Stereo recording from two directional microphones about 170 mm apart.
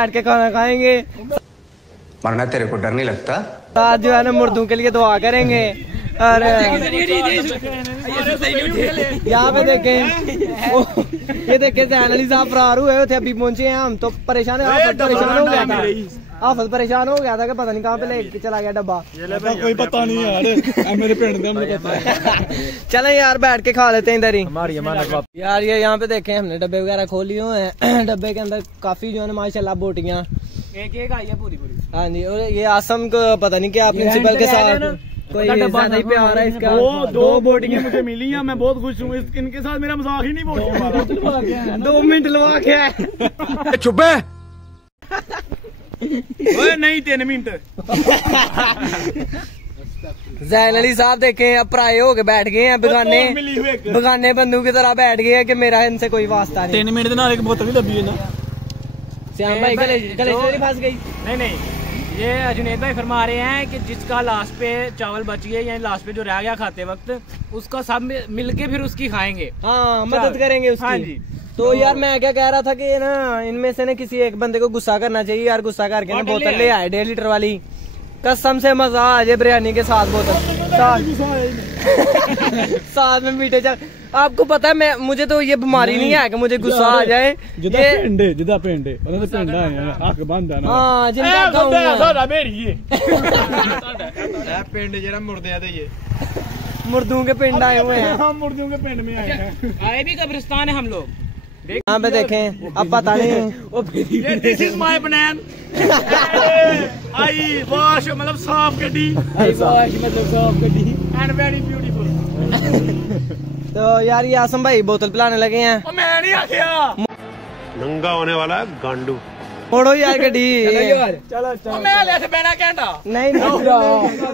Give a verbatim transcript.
बैठ के खाना खाएंगे। मरना तेरे को डर नहीं लगता? आज जो है ना मुर्दों के लिए दुआ करेंगे। और यहाँ पे देखें, ये देखे जैन अली साहब फरार हुए थे, अभी पहुंचे हैं हम तो परेशान परेशान हो गया था, आफत परेशान हो गया था कि पता नहीं कहाँ पे ले चला गया डब्बा, कोई पता नहीं यार, मेरे पेट चले यार बैठ के खा लेते हैं इधर ही यार। ये यहाँ पे देखें हमने डब्बे वगैरह खोल लिए हुए हैं, डब्बे के अंदर काफी जो है माशाल्लाह बोटियाँ एक एक आई है पूरी पूरी। हाँ जी, और ये आसम को पता नहीं क्या प्रिंसिपल के साथ कोई डब्बा नहीं पे आ रहा है इसका। वो दो बोटियां मुझे मिली हैं, मैं बहुत खुश हूँ। इनके साथ मेरा मजाक ही नहीं बोल दो मिनट लगा के चुप है नहीं तीन मिनट। जैन अली साहब देखे अब पराए होके बैठ गए हैं, बेगाने बेगाने बंदू की तरह बैठ गए हैं कि मेरा इनसे कोई वास्ता नहीं। तीन मिनट ना एक बोतल भी दबी है ना। श्याम भाई गले गले फंस गई। नहीं नहीं, ये जुनेद भाई फरमा रहे हैं कि जिसका लास्ट पे चावल बच गए यानी लास्ट पे जो रह गया खाते वक्त, उसका सब मिलके फिर उसकी खाएंगे। हाँ, मदद करेंगे उसकी। हाँ जी। तो यार मैं क्या कह रहा था कि ना इनमें से ना किसी एक बंदे को गुस्सा करना चाहिए यार, गुस्सा करके ना बोतल ले आए डेढ़ लीटर वाली, कसम से मजा आ जाए बिरयानी के साथ बोतल साथ साथ में मीठे चल। आपको पता है मैं मुझे तो ये बीमारी नहीं है कि मुझे गुस्सा आ जाए। ये जिदा पेंडे हाँ जिनका मुर्दों के पिंड आए हुए हैं, मुर्दों के पिंड में आए हैं, आए भी कब्रिस्तान है हम लोग। यहाँ पे देखें अब पता नहीं this is my बनैन I wash मतलब साफ गड्डी, आई वॉश मतलब साफ गड्डी एंड वेरी ब्यूटीफुल। तो यार ये आसम भाई बोतल पिलाने लगे हैं। ओ मैं नहीं आखिया नंगा होने वाला है गांडू। मोड़ो यार गड्डी चलो चलो मैं ले से बैठा घंटा नहीं नहीं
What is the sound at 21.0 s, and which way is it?
A man's voice, 70° left (ahead or behind).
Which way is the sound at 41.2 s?
45° left (ahead or behind).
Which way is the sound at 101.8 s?
15° right (ahead or behind).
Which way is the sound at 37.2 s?
65° left (ahead or behind).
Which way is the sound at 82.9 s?
25° right (ahead or behind).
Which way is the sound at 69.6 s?
45° right (ahead or behind).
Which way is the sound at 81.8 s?
15° right (ahead or behind).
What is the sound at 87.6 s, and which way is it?
Speech, 35° right (ahead or behind).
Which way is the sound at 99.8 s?
65° left (ahead or behind).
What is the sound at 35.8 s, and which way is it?
A man's voice, 75° left (ahead or behind).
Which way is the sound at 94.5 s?
50° left (ahead or behind).